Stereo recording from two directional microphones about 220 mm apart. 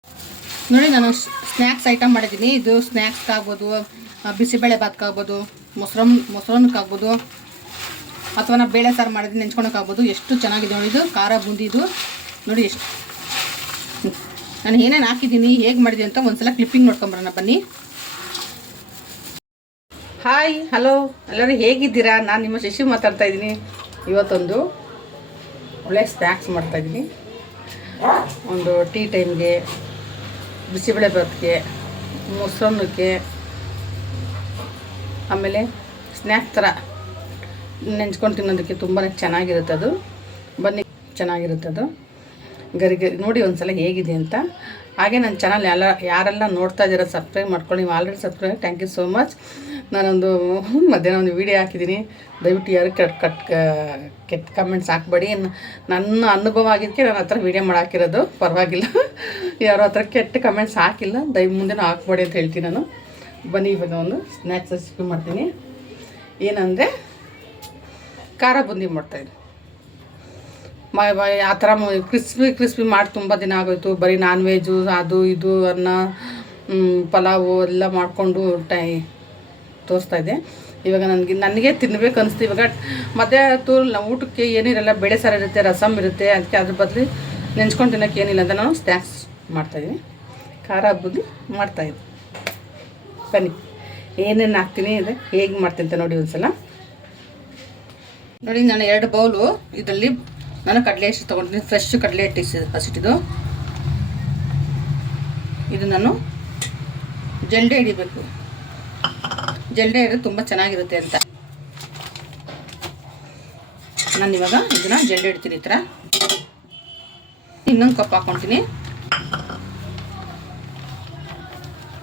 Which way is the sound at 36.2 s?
5° right (ahead or behind).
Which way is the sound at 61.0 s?
Centre (ahead or behind).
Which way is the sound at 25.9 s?
10° right (ahead or behind).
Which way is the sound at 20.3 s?
5° right (ahead or behind).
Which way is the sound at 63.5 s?
5° right (ahead or behind).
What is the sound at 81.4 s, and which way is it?
A woman's voice, centre (ahead or behind).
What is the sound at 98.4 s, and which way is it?
Speech, 45° right (ahead or behind).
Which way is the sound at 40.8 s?
5° right (ahead or behind).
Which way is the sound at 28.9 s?
5° right (ahead or behind).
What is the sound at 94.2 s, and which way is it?
Speech, 10° right (ahead or behind).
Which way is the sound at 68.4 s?
Centre (ahead or behind).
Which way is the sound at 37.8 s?
Centre (ahead or behind).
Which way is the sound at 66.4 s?
Centre (ahead or behind).